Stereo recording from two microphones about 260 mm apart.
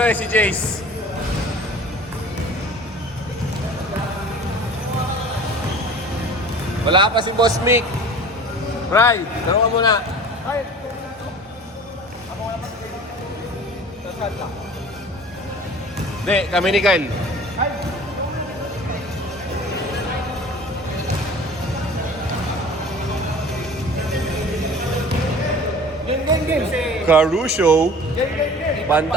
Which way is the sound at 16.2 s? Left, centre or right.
Centre.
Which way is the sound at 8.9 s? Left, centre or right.
Centre.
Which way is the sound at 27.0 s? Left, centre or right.
Centre.